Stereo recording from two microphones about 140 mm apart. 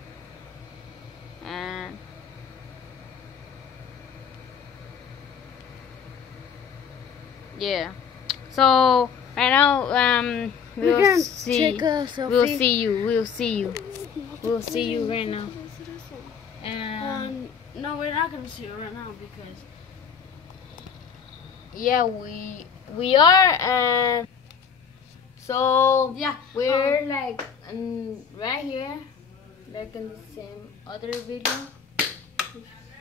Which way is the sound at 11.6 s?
30° right (ahead or behind).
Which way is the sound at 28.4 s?
30° left (ahead or behind).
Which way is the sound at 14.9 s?
40° left (ahead or behind).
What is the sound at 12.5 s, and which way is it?
A woman's voice, 10° left (ahead or behind).